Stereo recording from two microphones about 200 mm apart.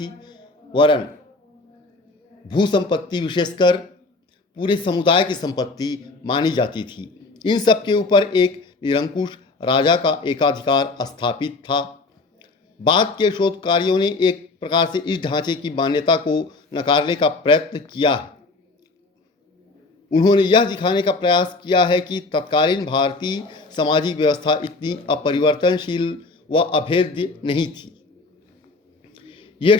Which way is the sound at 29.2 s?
25° left (ahead or behind).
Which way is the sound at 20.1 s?
20° left (ahead or behind).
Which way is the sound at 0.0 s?
20° left (ahead or behind).